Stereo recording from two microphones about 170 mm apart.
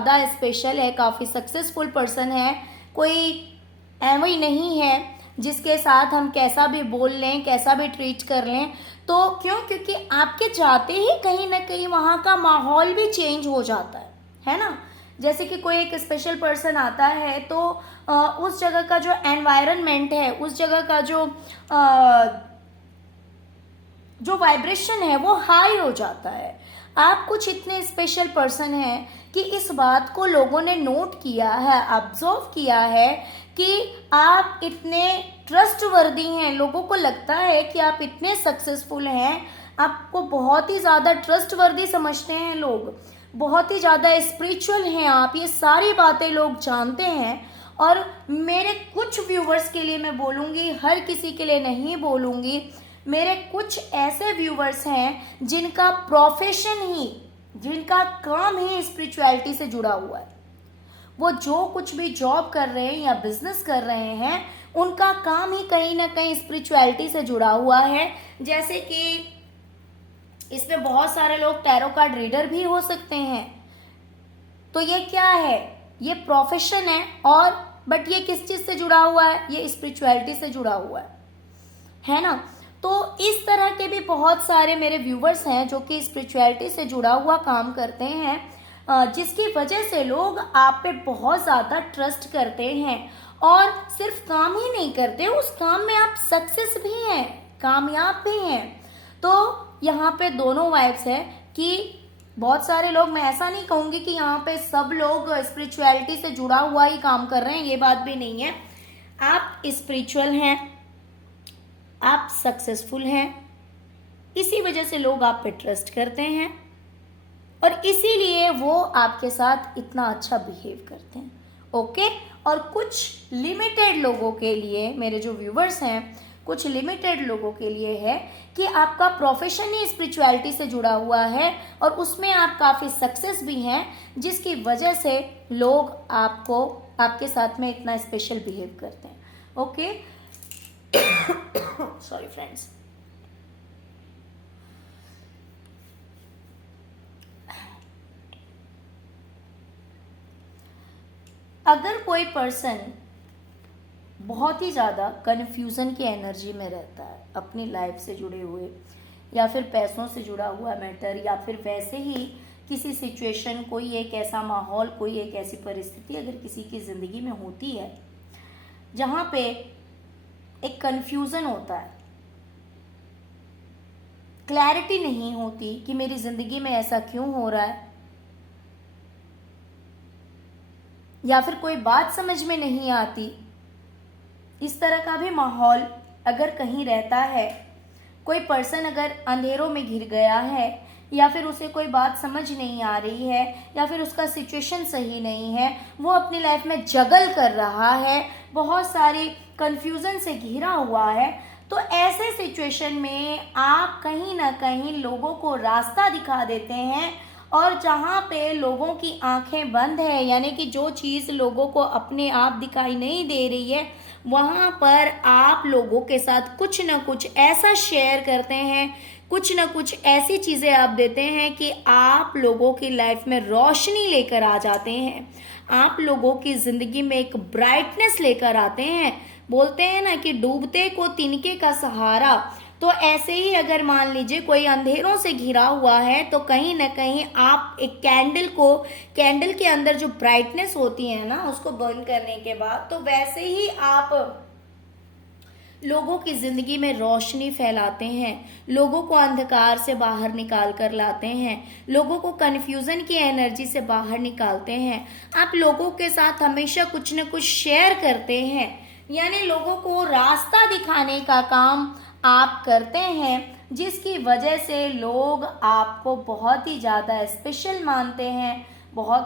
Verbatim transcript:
ज़्यादा स्पेशल है, काफ़ी सक्सेसफुल पर्सन है, कोई एवं नहीं है जिसके साथ हम कैसा भी बोल लें, कैसा भी ट्रीट कर लें। तो क्यों? क्योंकि आपके जाते ही कहीं ना कहीं वहाँ का माहौल भी चेंज हो जाता है, है ना। जैसे कि कोई एक स्पेशल पर्सन आता है तो आ, उस जगह का जो एनवायरनमेंट है, उस जगह का जो आ, जो वाइब्रेशन है वो हाई हो जाता है। आप कुछ इतने स्पेशल पर्सन हैं कि इस बात को लोगों ने नोट किया है, ऑब्जर्व किया है कि आप इतने ट्रस्टवर्दी हैं। लोगों को लगता है कि आप इतने सक्सेसफुल हैं, आपको बहुत ही ज़्यादा ट्रस्टवर्दी समझते हैं लोग, बहुत ही ज़्यादा स्पिरिचुअल हैं आप, ये सारी बातें लोग जानते हैं। और मेरे कुछ व्यूवर्स के लिए मैं बोलूँगी, हर किसी के लिए नहीं बोलूँगी, मेरे कुछ ऐसे व्यूवर्स हैं जिनका प्रोफेशन ही, जिनका काम ही स्पिरिचुअलिटी से जुड़ा हुआ है। वो जो कुछ भी जॉब कर रहे हैं या बिजनेस कर रहे हैं, उनका काम ही कहीं ना कहीं स्पिरिचुअलिटी से जुड़ा हुआ है। जैसे कि इसमें बहुत सारे लोग टैरो कार्ड रीडर भी हो सकते हैं। तो ये क्या है? ये प्रोफेशन है, और बट ये किस चीज़ से जुड़ा हुआ है? ये स्पिरिचुअलिटी से जुड़ा हुआ है, है ना। तो इस तरह के भी बहुत सारे मेरे व्यूवर्स हैं जो कि स्पिरिचुअलिटी से जुड़ा हुआ काम करते हैं, जिसकी वजह से लोग आप पे बहुत ज़्यादा ट्रस्ट करते हैं। और सिर्फ काम ही नहीं करते, उस काम में आप सक्सेस भी हैं, कामयाब भी हैं। तो यहाँ पे दोनों वाइब्स है कि बहुत सारे लोग, मैं ऐसा नहीं कहूँगी कि यहाँ पे सब लोग स्पिरिचुअलिटी से जुड़ा हुआ ही काम कर रहे हैं, ये बात भी नहीं है। आप स्पिरिचुअल हैं, आप सक्सेसफुल हैं, इसी वजह से लोग आप पे ट्रस्ट करते हैं और इसीलिए वो आपके साथ इतना अच्छा बिहेव करते हैं। ओके, और कुछ लिमिटेड लोगों के लिए, मेरे जो व्यूवर्स हैं, कुछ लिमिटेड लोगों के लिए है कि आपका प्रोफेशन ही स्पिरिचुअलिटी से जुड़ा हुआ है और उसमें आप काफ़ी सक्सेस भी हैं, जिसकी वजह से लोग आपको, आपके साथ में इतना स्पेशल बिहेव करते हैं। Okay, sorry friends. अगर कोई पर्सन बहुत ही ज़्यादा कन्फ्यूज़न की एनर्जी में रहता है, अपनी लाइफ से जुड़े हुए या फिर पैसों से जुड़ा हुआ मैटर, या फिर वैसे ही किसी सिचुएशन, कोई एक ऐसा माहौल, कोई एक ऐसी परिस्थिति अगर किसी की ज़िंदगी में होती है जहाँ पे एक कन्फ्यूज़न होता है, क्लैरिटी नहीं होती कि मेरी ज़िंदगी में ऐसा क्यों हो रहा है, या फिर कोई बात समझ में नहीं आती, इस तरह का भी माहौल अगर कहीं रहता है, कोई पर्सन अगर अंधेरों में घिर गया है, या फिर उसे कोई बात समझ नहीं आ रही है, या फिर उसका सिचुएशन सही नहीं है, वो अपनी लाइफ में जगल कर रहा है, बहुत सारी कंफ्यूजन से घिरा हुआ है, तो ऐसे सिचुएशन में आप कहीं ना कहीं लोगों को रास्ता दिखा देते हैं। और जहाँ पे लोगों की आंखें बंद है, यानी कि जो चीज़ लोगों को अपने आप दिखाई नहीं दे रही है, वहाँ पर आप लोगों के साथ कुछ ना कुछ ऐसा शेयर करते हैं, कुछ ना कुछ ऐसी चीज़ें आप देते हैं कि आप लोगों की लाइफ में रोशनी लेकर आ जाते हैं, आप लोगों की ज़िंदगी में एक ब्राइटनेस लेकर आते हैं। बोलते हैं ना कि डूबते को तिनके का सहारा, तो ऐसे ही अगर मान लीजिए कोई अंधेरों से घिरा हुआ है, तो कहीं ना कहीं आप एक कैंडल को, कैंडल के अंदर जो ब्राइटनेस होती है ना, उसको बर्न करने के बाद, तो वैसे ही आप लोगों की ज़िंदगी में रोशनी फैलाते हैं, लोगों को अंधकार से बाहर निकाल कर लाते हैं, लोगों को कन्फ्यूज़न की एनर्जी से बाहर निकालते हैं। आप लोगों के साथ हमेशा कुछ न कुछ शेयर करते हैं, यानी लोगों को रास्ता दिखाने का काम आप करते हैं, जिसकी वजह से लोग आपको बहुत ही ज़्यादा स्पेशल मानते हैं, बहुत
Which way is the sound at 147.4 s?
20° left (ahead or behind).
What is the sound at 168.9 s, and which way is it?
A woman's voice, 15° left (ahead or behind).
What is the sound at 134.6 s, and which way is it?
A woman's voice, 20° left (ahead or behind).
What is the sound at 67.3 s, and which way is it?
A woman's voice, 25° left (ahead or behind).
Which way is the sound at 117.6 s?
40° left (ahead or behind).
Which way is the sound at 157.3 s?
20° left (ahead or behind).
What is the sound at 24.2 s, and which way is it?
A woman's voice, 20° left (ahead or behind).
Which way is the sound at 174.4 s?
20° left (ahead or behind).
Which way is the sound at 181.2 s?
20° left (ahead or behind).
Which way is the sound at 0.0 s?
25° left (ahead or behind).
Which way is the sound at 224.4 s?
40° left (ahead or behind).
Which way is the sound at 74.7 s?
20° left (ahead or behind).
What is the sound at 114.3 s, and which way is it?
A woman's voice, 35° left (ahead or behind).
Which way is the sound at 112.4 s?
40° left (ahead or behind).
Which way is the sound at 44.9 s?
25° left (ahead or behind).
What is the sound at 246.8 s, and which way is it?
A woman's voice, 45° left (ahead or behind).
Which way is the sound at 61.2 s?
20° left (ahead or behind).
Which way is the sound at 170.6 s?
15° left (ahead or behind).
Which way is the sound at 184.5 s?
20° left (ahead or behind).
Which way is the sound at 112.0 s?
40° left (ahead or behind).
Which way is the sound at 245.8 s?
50° left (ahead or behind).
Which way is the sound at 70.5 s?
50° left (ahead or behind).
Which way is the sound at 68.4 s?
55° left (ahead or behind).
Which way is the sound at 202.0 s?
15° left (ahead or behind).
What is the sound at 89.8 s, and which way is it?
A woman's voice, 20° left (ahead or behind).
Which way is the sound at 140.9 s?
55° left (ahead or behind).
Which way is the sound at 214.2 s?
45° left (ahead or behind).